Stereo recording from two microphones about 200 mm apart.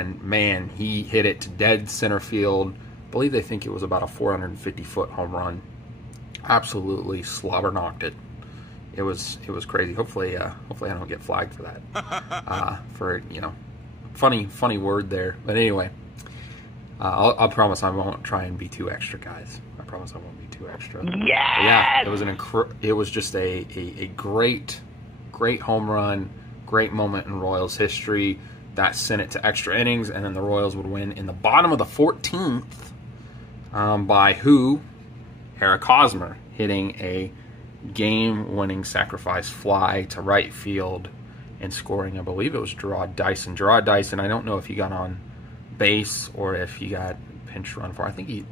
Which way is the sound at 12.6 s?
15° left (ahead or behind).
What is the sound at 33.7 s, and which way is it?
Speech, 15° left (ahead or behind).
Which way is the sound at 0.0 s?
15° left (ahead or behind).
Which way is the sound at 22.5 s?
15° left (ahead or behind).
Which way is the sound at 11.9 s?
Centre (ahead or behind).